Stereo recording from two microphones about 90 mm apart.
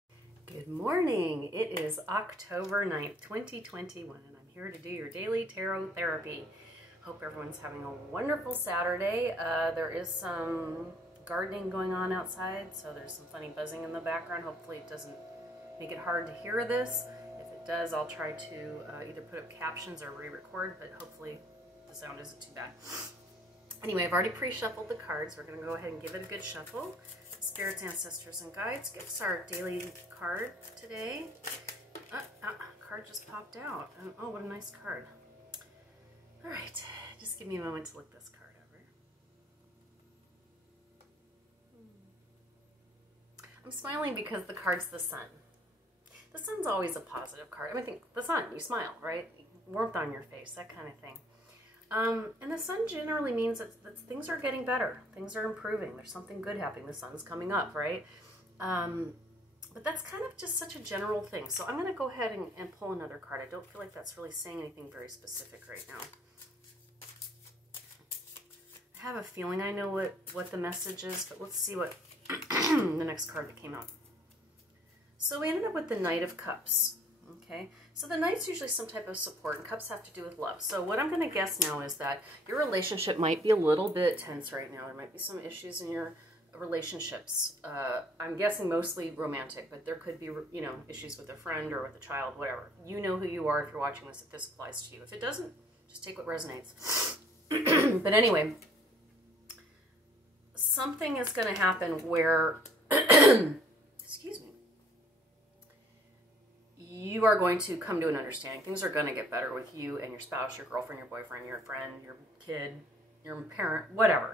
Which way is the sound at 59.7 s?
15° right (ahead or behind).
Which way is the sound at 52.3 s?
20° right (ahead or behind).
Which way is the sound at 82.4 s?
30° right (ahead or behind).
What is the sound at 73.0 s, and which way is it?
Speech, 30° right (ahead or behind).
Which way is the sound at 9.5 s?
15° right (ahead or behind).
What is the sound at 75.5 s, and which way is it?
Speech, 25° right (ahead or behind).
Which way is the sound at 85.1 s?
20° right (ahead or behind).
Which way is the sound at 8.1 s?
20° right (ahead or behind).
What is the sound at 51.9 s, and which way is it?
A woman's voice, 35° right (ahead or behind).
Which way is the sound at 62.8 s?
25° right (ahead or behind).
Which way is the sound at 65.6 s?
20° right (ahead or behind).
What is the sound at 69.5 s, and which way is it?
Speech, 25° right (ahead or behind).